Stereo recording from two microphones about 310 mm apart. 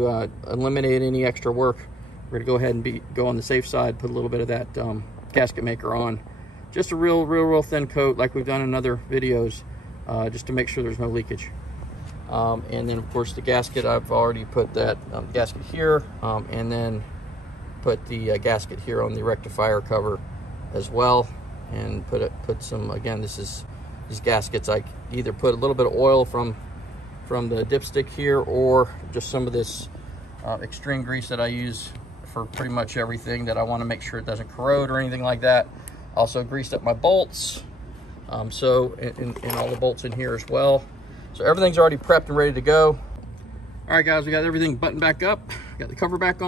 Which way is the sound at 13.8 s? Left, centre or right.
Centre.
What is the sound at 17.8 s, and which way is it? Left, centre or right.
Speech, centre.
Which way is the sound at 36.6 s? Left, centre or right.
Centre.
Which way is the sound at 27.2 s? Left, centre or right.
Centre.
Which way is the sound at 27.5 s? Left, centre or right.
Left.